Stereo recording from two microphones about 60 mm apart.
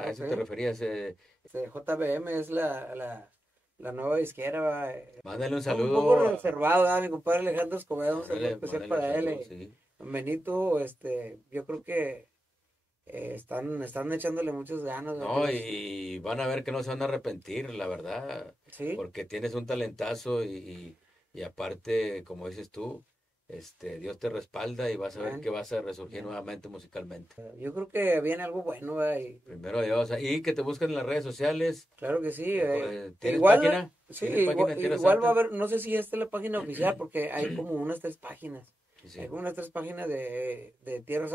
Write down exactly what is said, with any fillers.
A eso te referías. Eh. Este, J B M es la, la, la nueva disquera. Va. Mándale un saludo. Un poco reservado, ¿verdad? Mi compadre Alejandro Escobedo, un saludo especial para él. Saludo, sí. Benito, este, yo creo que eh, están, están echándole muchas ganas. No, ¿verdad? Y van a ver que no se van a arrepentir, la verdad. Sí. Porque tienes un talentazo y, y, y aparte, como dices tú, este, Dios te respalda y vas a ver que vas a resurgir Bien. nuevamente musicalmente. Yo creo que viene algo bueno, ¿verdad? Y... Primero Dios, y que te busquen en las redes sociales. Claro que sí. Eh, ¿Tienes igual, página? Sí, ¿Tienes igual, página igual va a haber, no sé si esta es la página oficial, porque hay como unas tres páginas. Sí. Hay como unas tres páginas de, de Tierra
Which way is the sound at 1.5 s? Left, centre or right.
Right.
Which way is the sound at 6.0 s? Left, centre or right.
Right.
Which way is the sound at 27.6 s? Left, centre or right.
Right.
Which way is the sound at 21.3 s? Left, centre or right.
Centre.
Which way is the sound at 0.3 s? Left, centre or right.
Centre.